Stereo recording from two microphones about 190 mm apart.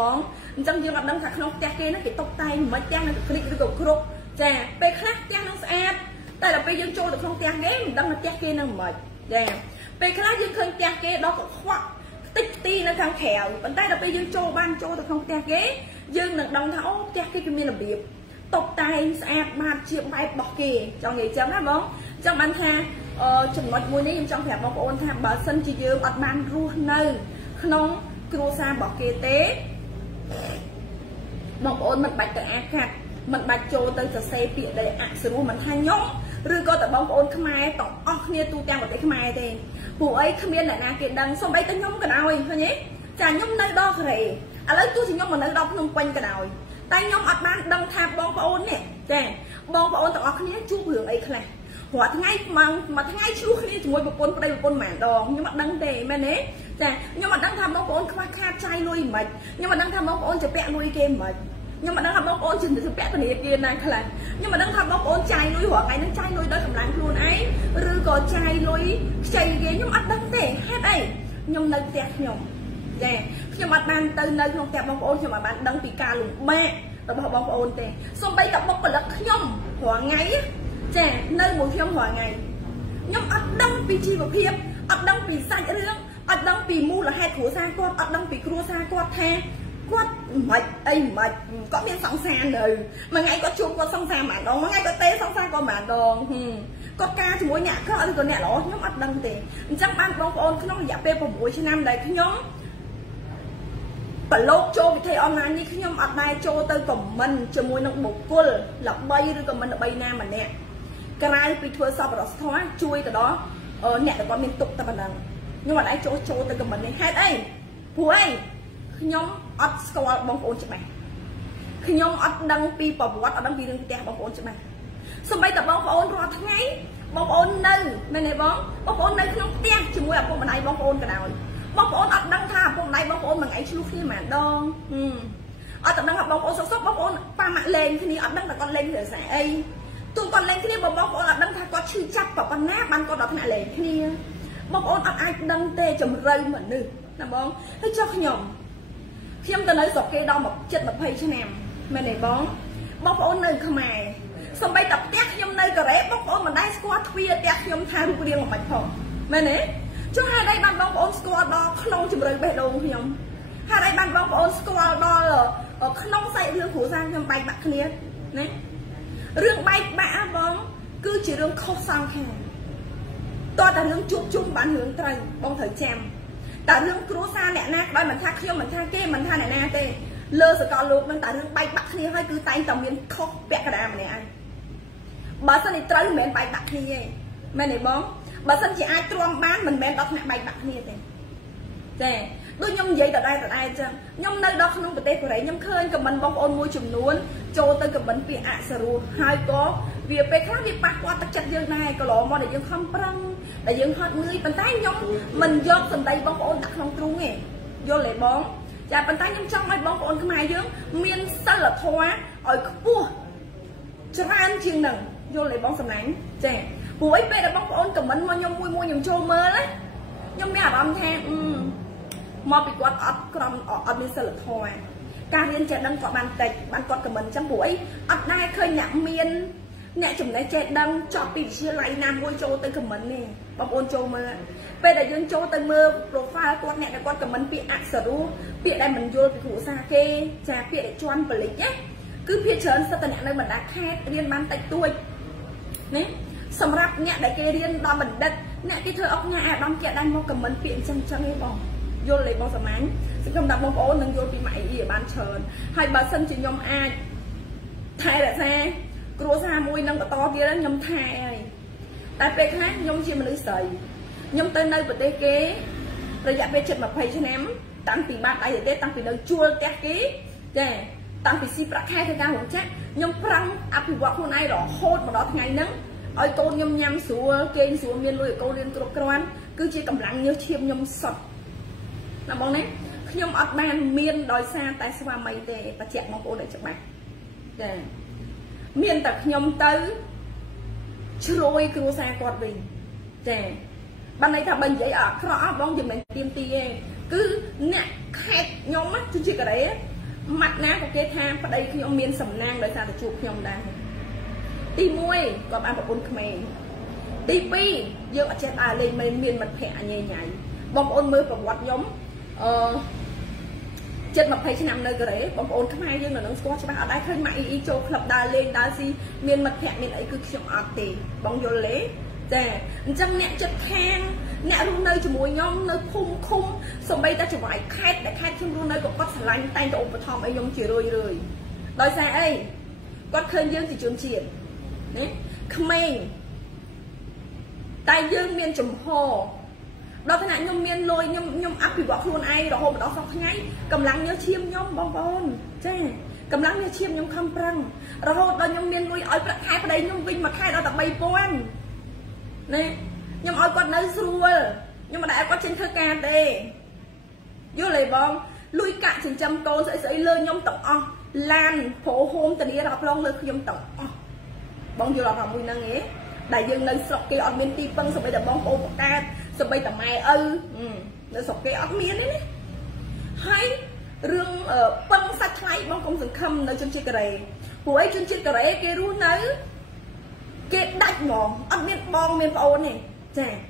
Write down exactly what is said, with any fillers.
trong dương gặp đâm thật không cha kia nó chỉ tóc tay mới trang nó click cái cục cục chà pe khác trang nó sạch tại là pe dương trôi được không trang ghé mình đâm là cha kia nó mệt chà pe khác dương khơi cha kia đó có khoác tích ti nó thằng khèo bàn tay là pe dương trôi ban trôi được không cha ghé dương được đâm tháo cha kia cái miếng làm việc tóc tay sạch ba chiếc bay bọc kì cho người chấm hết bóng trong bàn tha chừng một mùi ní trong phép bóng ôn tha bà sân chỉ dương ọt ban ru nơi không cua xa bọc kì tế bóng ôn mình bạch tới ác khát mình bạch trô tới giờ xe bịa đầy ạc sử mình thay nhóc rồi có tới bóng ôn khám ai tổng ọc nia tu trang của tới khám ai thế phụ ấy khám yên lại nà kì đăng xong bay tới nhóm cả đào thôi nhé chả nhóm nơi đó khởi à lấy tôi thì nhóm mà nơi đó không quanh cả đào tay nhóm ọt ban đăng thạp bóng ôn nè chè bóng ôn tổng ọc nia chú hưởng ấy khá hóa ngay mà mà ngay chú nia chú môi một con đây một con mảng đòn nhưng mà đăng đề mà nế nhưng mà đang tham bóng ôn khá khá chai nuôi mệt nhưng mà đang tham bóng ôn cho bẹ nuôi game mệt nhưng mà đang tham bóng ôn chừng từ bẹ phần kia này là nhưng mà đang tham bóng ôn chai nuôi hoặc ngày nó chai nuôi đó cầm láng luôn ấy rồi có chai nuôi chai ghế nhưng mà đang để hết ấy nhưng nơi tẹt nhom nè nhưng mà ban từ nơi không tẹt bóng ôn nhưng mà bạn đăng pika luôn mẹ tao bảo bóng ôn tè xong bây tập bóng là nhom hoặc ngày trẻ nơi một phim hoặc ngày nhưng mà đăng pi vào phim đăng pi sai cáiรื่องở đăng pì mu là hai khổ xa con ở đăng pì cua xa con the quát mệt ấy mệt có miếng song xa rồi mà ngay có chuông con song xa mảng đó ngay có té song xa con mảng đó có ca thì mỗi nhà có thì còn nhẹ lỗ nhóm ở đăng tiền chắc ban bóng ôn nó giả pe của buổi trên năm đây cái nhóm và lốt cho vì thầy online như cái nhóm ở đây cho tới cùng mình cho môi nông bột cua là bay rồi còn mình là bay nam mà nè cái này bị thua sau đó thôi chui từ đó ở nhẹ là con miền tục ta bằng đằng nhưng mà lại chỗ chỗ từ cầm mình này hết ấy phụ ấy nhóm ớt score bóng ôn cho mày khi nhóm ớt đăng pi bảo vót ở đăng pi đăng pi bóng ôn cho mày xong bây giờ bóng ôn rồi tháng ấy bóng ôn nơi này này bóng bóng ôn nơi không tiếc chỉ mua là bóng này bóng ôn cả nào bóng ôn ớt đăng tha bóng này bóng ôn mà ngày lúc khi mà đong ở tập đăng học bóng ôn sốt sốt bóng ôn ba mạng lên khi ớt đăng là con lên thì sẽ ấy tụi con lên khi bóng ôn ớt đăng tha có chư chắc và con nát ban con đó thế lên khi bóng ôn ớt ai đăng tê chầm rơi mà nữ là bóng hơi cho nhom khi em ta nói dọc kia đo một chất một hay cho em mẹ này bóng bóng ôn nơi không mày xong bay tập tét nhom nơi cà ré bóng ôn mà đai squat khuya tét nhom thay rùa riêng một mạch phòng mẹ này cho hai đây ban bóng ôn squat đo không chầm rơi bể đồ nhom hai đây ban bóng ôn squat đo ở không say riêng khổ giang nhom bay bạc kia đấy riêng bay bã bóng cứ chỉ riêng khâu sang khen tôi ta hướng chụp chung bán hướng tây bông thời chèm ta hướng cua xa nè na đây mình tha khiêu mình tha kê mình tha nè na tê lơ sự còn lục mình ta hướng bay bạc kia hay cứ tay tầm miếng khóc bẹt cả đàm này anh bà sân này tới mình bay bạc kia mẹ này bóng bà sân chỉ ai truong bán mình men đọc mẹ bay bạc kia tê tê đôi nhom vậy tại đây tại đây chứ nhom nơi đó không có tê của đấy nhom khơi cầm mình bóng ôn môi chùm nuốn cho tới cầm mình bị ạ sờ hai có việc về khác việc bạc qua tất chặt dương này có lọ mà để dương không prăng để dương hết người bàn tay nhom mình do phần đây bóng ôn đặt không trung nghe vô lấy bóng dạ bàn tay nhâm trong ai bóng của ôn cái dương miên sân là thoa ở cua cho ăn chiên nằng vô lấy bóng sầm nắng trẻ buổi bây là bóng của ôn cầm bánh mua nhom mua mua nhom trâu mơ đấy nhom nhà bóng the mò bị quạt ấp còn ở bên sân là thoa ca viên trẻ đăng có bàn tịch bàn quạt cầm bánh trong buổi ấp đai khơi nhảm miên nè chủng này trẻ đăng cho bị chia lại nam ngôi trâu tới cầm bánh nè bóng ôn trâu mơ bây giờ dương trâu tới mơ profile quạt nè quạt cầm bánh bị ạc sở đu bị đây mình vô bị thủ xa kê trà bị để cho ăn và lịch nhé cứ phía trên sao tận này mình đã khét riêng ban tay tôi nè sầm rạp nhẹ để kê riêng đo mình đất nhẹ cái thơ ốc nhà đong kia đang mua cầm mình viện chân chân ấy bò vô lấy bò sầm ánh sẽ không đặt bông ố nâng vô bị mày gì ở ban trơn hai bà sân chỉ nhom ai thay là xe cua xa môi nâng to kia đó nhom thay này tại bên khác nhom chi mà lấy sợi nhom tới nơi bật tê kế rồi dạ bên chân mà phây cho ném tăng tỷ bát đại để tăng tỷ đầu chua tét ký để tăng tỷ si bạc hai thời gian hỗn chắc nhom prang áp thì qua hôm nay đó hốt mà đó ngày nắng ơi tôn nhom nhâm xuống kênh xuống miền núi cô liên tục quan cứ chỉ cầm lặng như chiêm nhom sọt là bóng đấy nhom ấp ban miền đòi xa tại sao mày để và chẹt mong cô để chụp bạc để miền tập nhom tới trôi cua xa quạt bình để ban này thằng bình vậy ở khó bóng gì mình tiêm tiêm cứ nè khét nhóm mắt chứ chỉ cả đấy mặt ná của cái tham ở đây khi ông miên sầm nang đời sao để chụp nhom đang ti môi còn ăn một con khmer ti pi dương ở trên à lên miền miền mặt phệ nhẹ nhảy bông ôn mưa và quạt nhóm chết mặt phệ nằm nơi cái đấy bông ôn khmer dương là nó có cho bạn ở đây khơi mày ý châu lập đà lên đá gì miền mặt phệ miền ấy cứ chọn ọt tì bông vô lấy để chẳng nè chất khen nè luôn nơi cho mùi nhom nơi khung khung xong bây ta chỉ phải khét để khét thêm luôn nơi của con sả lanh tay độ và thòm ấy nhom chỉ rồi rồi đòi xa ấy con khơi dương thì trường triển đấy khmer tay dương miền chùm hồ đó thế nào nhom miền lôi nhom nhom áp bị bỏ luôn ai đó hôm đó xong ngay cầm lắng nhớ chiêm nhom bong bong chứ cầm lắng nhớ chiêm nhom khăm prăng rồi hôm đó nhom miền lôi ở hai ở đây nhom vinh mà khai đó là bay poan nè nhưng mà con nói rồi nhưng mà đã có trên thơ ca đây vô lấy bong lui cả chừng trăm cô sẽ sẽ lơ nhom tổng o lan phổ hôm từ đi đọc long lơ nhom tổng o bong vô là vào mùi năng ấy đại dương nơi sọc cái ọt miên ti phân xong bây giờ bong ô của ca xong bây giờ mày ư nó sọc cái ọt miên đấy hay rương ở phân sát thay bong công dừng khăm nơi chân chiếc cái này của ấy chân chiếc cái này cái rú nấy cái đạch mỏng ăn miên bong miên ôn này chè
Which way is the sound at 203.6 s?
15° left (ahead or behind).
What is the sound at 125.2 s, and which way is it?
A woman's voice, 15° left (ahead or behind).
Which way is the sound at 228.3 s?
15° left (ahead or behind).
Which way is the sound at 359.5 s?
15° left (ahead or behind).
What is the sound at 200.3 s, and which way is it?
A woman's voice, 15° left (ahead or behind).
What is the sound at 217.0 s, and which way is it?
A woman's voice, 15° left (ahead or behind).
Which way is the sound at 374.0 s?
15° left (ahead or behind).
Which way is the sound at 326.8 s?
15° left (ahead or behind).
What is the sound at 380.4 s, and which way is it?
A woman's voice, 15° left (ahead or behind).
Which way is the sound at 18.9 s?
15° left (ahead or behind).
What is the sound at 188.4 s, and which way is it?
A woman's voice, 15° left (ahead or behind).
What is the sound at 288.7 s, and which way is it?
A woman's voice, 15° left (ahead or behind).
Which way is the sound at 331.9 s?
15° left (ahead or behind).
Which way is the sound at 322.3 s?
15° left (ahead or behind).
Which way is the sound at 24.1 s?
20° left (ahead or behind).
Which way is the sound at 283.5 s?
15° left (ahead or behind).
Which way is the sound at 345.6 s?
15° left (ahead or behind).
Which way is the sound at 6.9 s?
15° left (ahead or behind).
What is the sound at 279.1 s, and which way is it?
Speech, 15° left (ahead or behind).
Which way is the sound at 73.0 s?
15° left (ahead or behind).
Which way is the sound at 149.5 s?
15° left (ahead or behind).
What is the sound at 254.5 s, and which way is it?
A woman's voice, 15° left (ahead or behind).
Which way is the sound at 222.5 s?
15° left (ahead or behind).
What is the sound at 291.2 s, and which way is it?
A woman's voice, 15° left (ahead or behind).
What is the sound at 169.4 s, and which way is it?
A woman's voice, 15° left (ahead or behind).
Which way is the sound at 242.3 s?
15° left (ahead or behind).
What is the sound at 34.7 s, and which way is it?
A woman's voice, 20° left (ahead or behind).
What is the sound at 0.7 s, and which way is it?
A woman's voice, 15° left (ahead or behind).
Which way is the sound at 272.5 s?
15° left (ahead or behind).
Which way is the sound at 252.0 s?
15° left (ahead or behind).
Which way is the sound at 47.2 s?
15° left (ahead or behind).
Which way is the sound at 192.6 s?
15° left (ahead or behind).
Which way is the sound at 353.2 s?
15° left (ahead or behind).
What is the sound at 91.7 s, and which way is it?
Speech, 15° left (ahead or behind).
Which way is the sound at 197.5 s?
15° left (ahead or behind).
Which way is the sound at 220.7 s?
15° left (ahead or behind).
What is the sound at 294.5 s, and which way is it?
A woman's voice, 15° left (ahead or behind).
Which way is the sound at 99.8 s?
15° left (ahead or behind).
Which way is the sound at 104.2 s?
15° left (ahead or behind).